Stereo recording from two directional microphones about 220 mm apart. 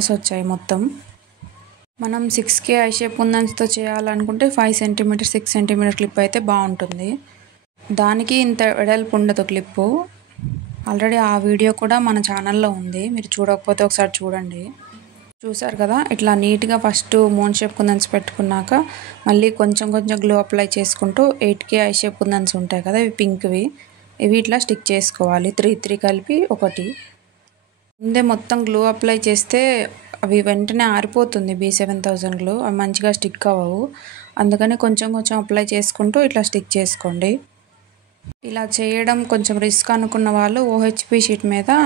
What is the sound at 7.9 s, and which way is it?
Speech, 45° right (ahead or behind).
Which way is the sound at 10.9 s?
45° right (ahead or behind).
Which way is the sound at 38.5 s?
45° right (ahead or behind).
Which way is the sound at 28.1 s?
40° right (ahead or behind).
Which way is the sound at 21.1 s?
45° right (ahead or behind).